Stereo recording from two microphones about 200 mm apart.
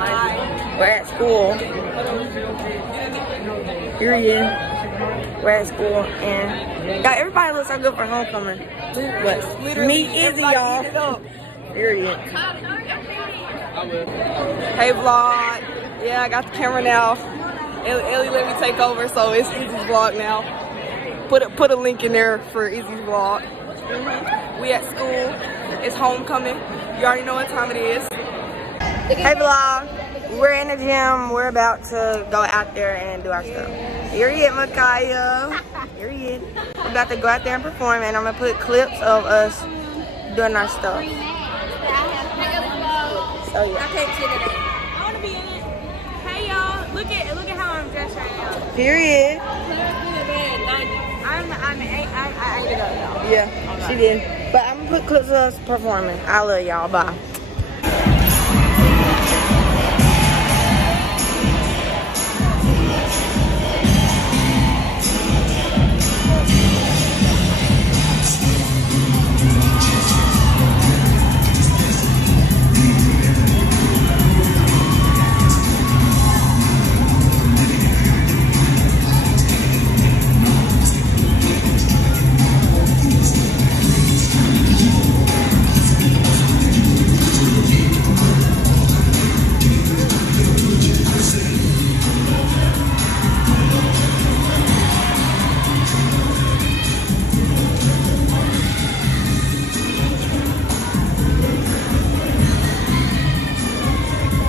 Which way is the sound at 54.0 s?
45° right (ahead or behind).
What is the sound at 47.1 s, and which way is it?
Speech, 10° right (ahead or behind).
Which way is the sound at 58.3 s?
Centre (ahead or behind).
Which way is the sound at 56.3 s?
10° right (ahead or behind).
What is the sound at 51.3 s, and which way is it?
Speech, 10° right (ahead or behind).